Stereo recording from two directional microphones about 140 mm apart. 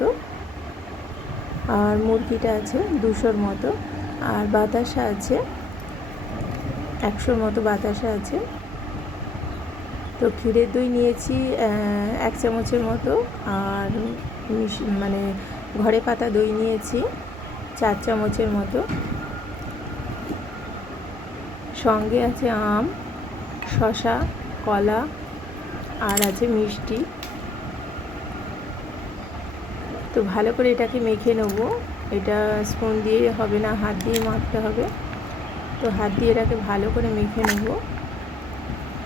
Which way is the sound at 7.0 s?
20° left (ahead or behind).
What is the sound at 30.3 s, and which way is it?
Speech, 10° left (ahead or behind).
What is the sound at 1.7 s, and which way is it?
A woman's voice, 15° left (ahead or behind).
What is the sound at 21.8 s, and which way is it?
Speech, 10° left (ahead or behind).